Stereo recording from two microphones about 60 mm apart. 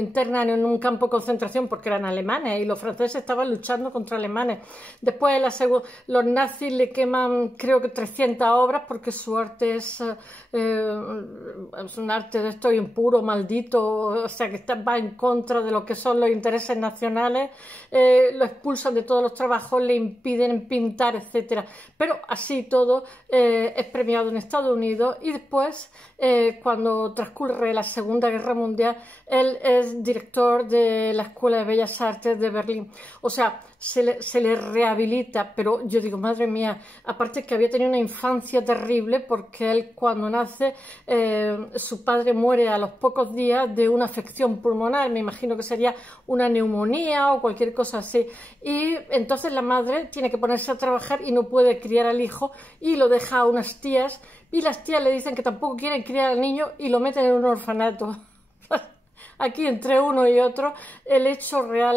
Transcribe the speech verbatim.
interna en un campo de concentración porque eran alemanes y los franceses estaban luchando contra alemanes. Después la los nazis le queman creo que trescientas obras porque su arte es, eh, es un arte de esto impuro, maldito, o sea que está, va en contra de lo que son los intereses nacionales, eh, lo expulsan de todos los trabajos, le impiden pintar, etcétera. Pero así todo eh, es premiado en Estados Unidos y después eh, cuando transcurre la Segunda Guerra Mundial él es director de la Escuela de Bellas Artes de Berlín. O sea, se le, se le rehabilita, pero yo digo, madre mía, aparte que había tenido una infancia terrible porque él cuando nace, eh, su padre muere a los pocos días de una afección pulmonar, me imagino que sería una neumonía o cualquier cosa así, y entonces la madre tiene que ponerse a trabajar y no puede criar al hijo y lo deja a unas tías, y las tías le dicen que tampoco quieren criar al niño y lo meten en un orfanato. Aquí entre uno y otro el hecho real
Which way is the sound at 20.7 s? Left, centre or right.
Left.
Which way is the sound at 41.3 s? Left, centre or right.
Left.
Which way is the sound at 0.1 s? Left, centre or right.
Left.